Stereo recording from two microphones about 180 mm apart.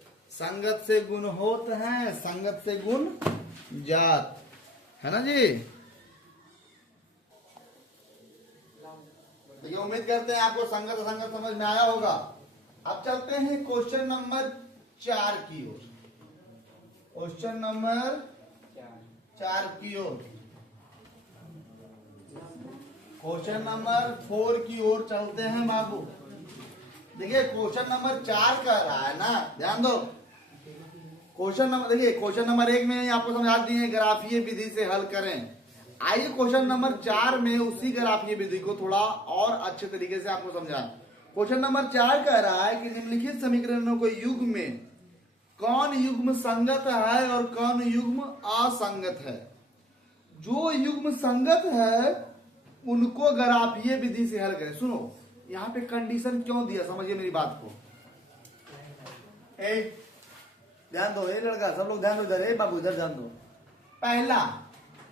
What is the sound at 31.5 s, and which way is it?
A man's voice, 20° left (ahead or behind).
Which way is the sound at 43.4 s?
Centre (ahead or behind).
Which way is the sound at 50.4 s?
5° left (ahead or behind).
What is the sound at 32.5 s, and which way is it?
A man's voice, centre (ahead or behind).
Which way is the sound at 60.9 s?
15° left (ahead or behind).